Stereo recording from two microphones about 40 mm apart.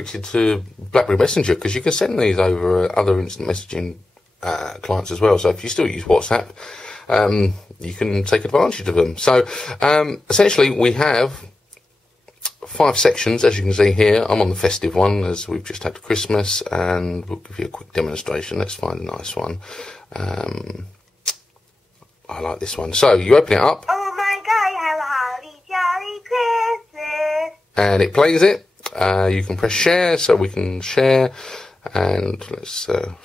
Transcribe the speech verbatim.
to BlackBerry Messenger, because you can send these over uh, other instant messaging uh, clients as well. So if you still use WhatsApp, um, you can take advantage of them. So um, essentially we have five sections, as you can see here. I'm on the festive one, as we've just had Christmas, and we'll give you a quick demonstration. Let's find a nice one. Um, I like this one. So you open it up. Oh my God, have a holly jolly Christmas. And it plays it. Uh, you can press share, so we can share. And let's uh,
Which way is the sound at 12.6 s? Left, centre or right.
Centre.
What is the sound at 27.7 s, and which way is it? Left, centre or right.
Speech, centre.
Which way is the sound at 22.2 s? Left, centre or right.
Centre.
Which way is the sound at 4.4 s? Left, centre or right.
Centre.